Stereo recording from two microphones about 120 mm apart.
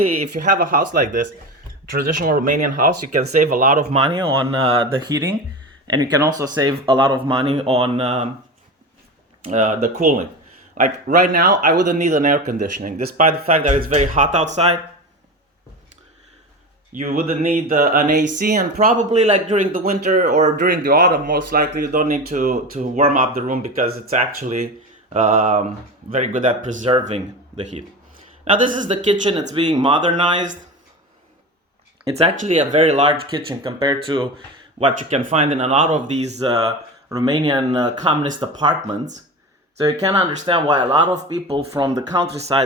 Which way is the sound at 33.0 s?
40° right (ahead or behind).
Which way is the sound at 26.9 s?
65° right (ahead or behind).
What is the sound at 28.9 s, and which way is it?
Speech, 45° right (ahead or behind).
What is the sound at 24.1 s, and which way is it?
Speech, 90° right.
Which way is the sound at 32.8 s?
65° right (ahead or behind).